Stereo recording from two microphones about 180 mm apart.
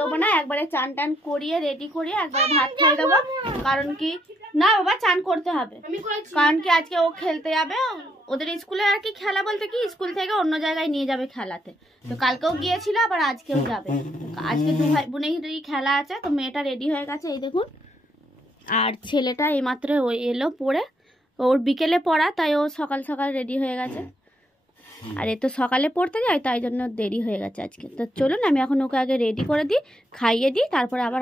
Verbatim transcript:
দেবো না, একবারে চান টান করিয়ে রেডি করিয়ে একবারে ভাত খাইয়ে দেবো। কারণ কি না বাবা চান করতে হবে, কারণ কি আজকে ও খেলতে যাবে ওদের স্কুলে। আর কি খেলা বলতে কি স্কুল থেকে অন্য জায়গায় নিয়ে যাবে খেলাতে, তো কালকেও গিয়েছিল আবার আজকেও যাবে। আজকে দু ভাই বোনেরই খেলা আছে, তো মেয়েটা রেডি হয়ে গেছে এই দেখুন। আর ছেলেটা এইমাত্র ওই এলো পড়ে, ওর বিকেলে পড়া তাই ও সকাল সকাল রেডি হয়ে গেছে। আর এ তো সকালে পড়তে যায় তাই জন্য দেরি হয়ে গেছে আজকে। তো চলুন আমি এখন ওকে আগে রেডি করে দিই, খাইয়ে দিই, তারপরে আবার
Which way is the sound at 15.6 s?
Centre (ahead or behind).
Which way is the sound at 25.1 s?
5° left (ahead or behind).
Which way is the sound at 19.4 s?
5° left (ahead or behind).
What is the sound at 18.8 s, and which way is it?
A woman's voice, 30° left (ahead or behind).